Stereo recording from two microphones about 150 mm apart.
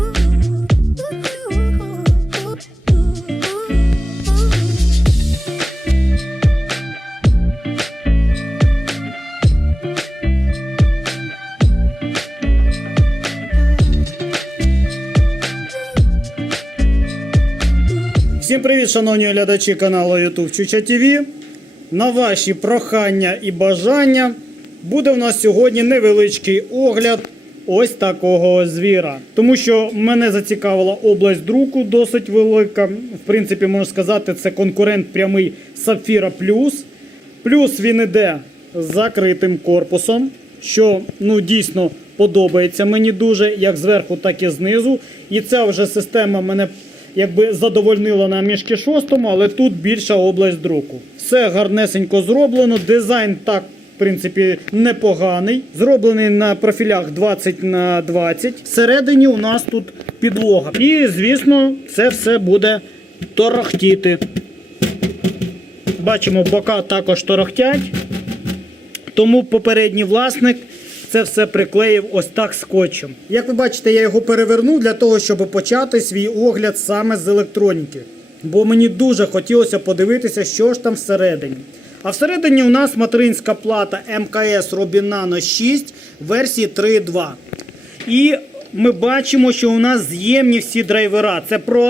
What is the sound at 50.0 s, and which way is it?
A man's voice, 10° right (ahead or behind).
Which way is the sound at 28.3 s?
30° right (ahead or behind).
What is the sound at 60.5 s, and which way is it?
Speech, 15° left (ahead or behind).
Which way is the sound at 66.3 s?
15° right (ahead or behind).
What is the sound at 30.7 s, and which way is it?
Speech, 20° right (ahead or behind).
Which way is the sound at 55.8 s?
15° right (ahead or behind).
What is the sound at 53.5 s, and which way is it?
A man's voice, 15° right (ahead or behind).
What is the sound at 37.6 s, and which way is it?
A man's voice, 20° right (ahead or behind).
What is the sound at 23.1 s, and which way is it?
Speech, 15° right (ahead or behind).